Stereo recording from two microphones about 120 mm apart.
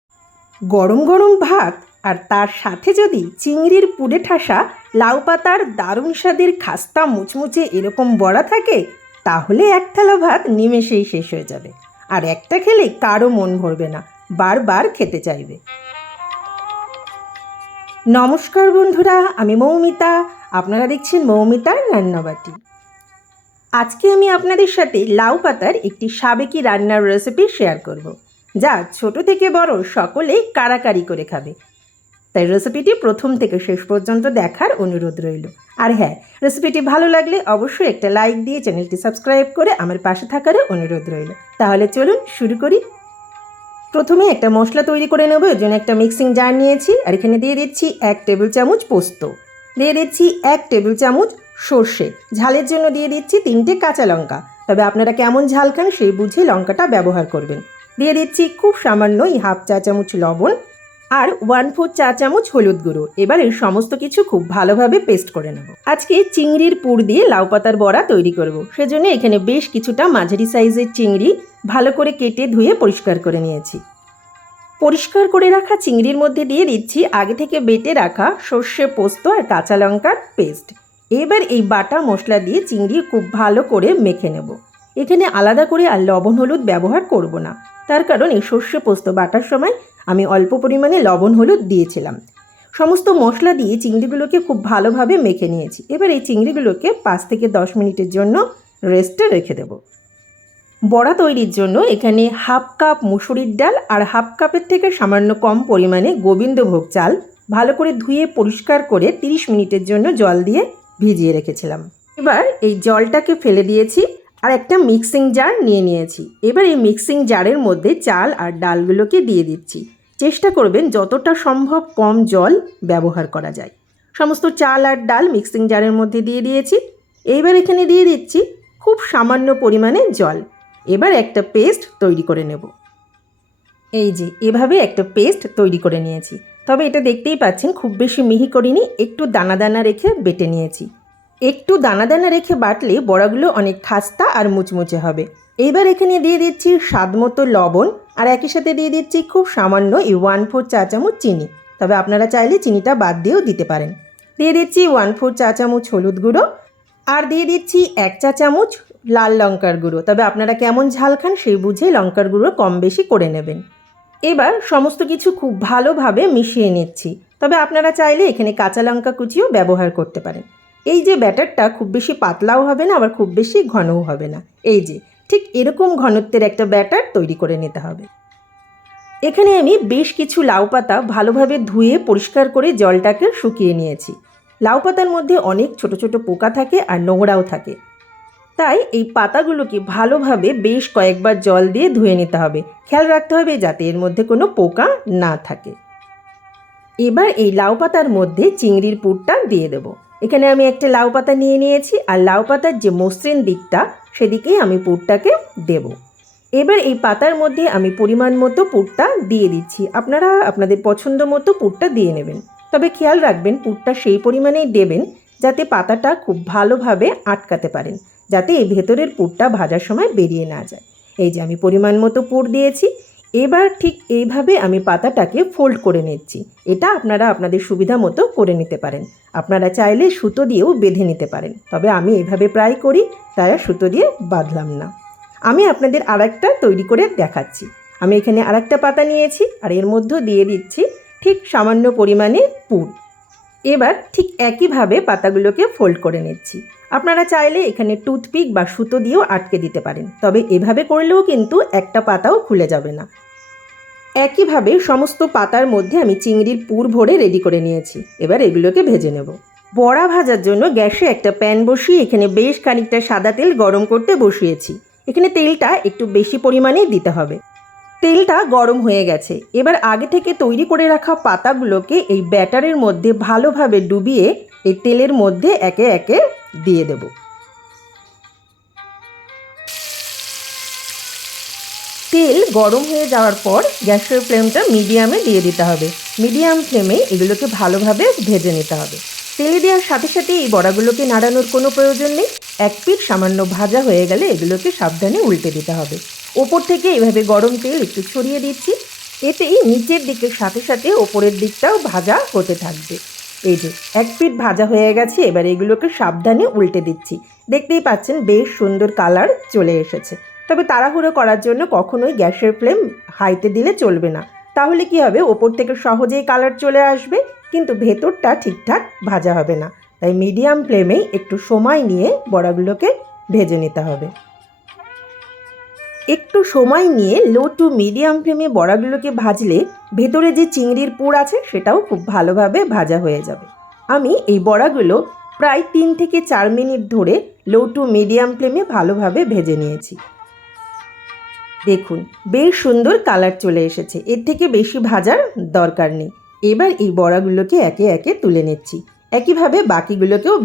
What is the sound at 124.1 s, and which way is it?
A woman's voice, 10° left (ahead or behind).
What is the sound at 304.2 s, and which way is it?
Speech, 20° left (ahead or behind).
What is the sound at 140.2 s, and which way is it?
Speech, 20° left (ahead or behind).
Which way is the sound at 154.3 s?
15° left (ahead or behind).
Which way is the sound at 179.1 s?
20° left (ahead or behind).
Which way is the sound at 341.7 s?
20° left (ahead or behind).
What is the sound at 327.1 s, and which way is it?
Speech, 15° left (ahead or behind).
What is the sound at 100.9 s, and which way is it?
Speech, 20° left (ahead or behind).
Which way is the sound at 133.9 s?
25° left (ahead or behind).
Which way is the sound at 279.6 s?
Centre (ahead or behind).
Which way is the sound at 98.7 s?
25° left (ahead or behind).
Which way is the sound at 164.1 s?
20° left (ahead or behind).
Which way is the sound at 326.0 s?
20° left (ahead or behind).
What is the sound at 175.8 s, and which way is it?
Speech, 15° left (ahead or behind).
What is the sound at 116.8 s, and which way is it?
A woman's voice, 15° left (ahead or behind).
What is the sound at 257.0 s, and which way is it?
Speech, 25° left (ahead or behind).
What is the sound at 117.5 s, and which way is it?
A woman's voice, 10° left (ahead or behind).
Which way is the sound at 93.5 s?
20° left (ahead or behind).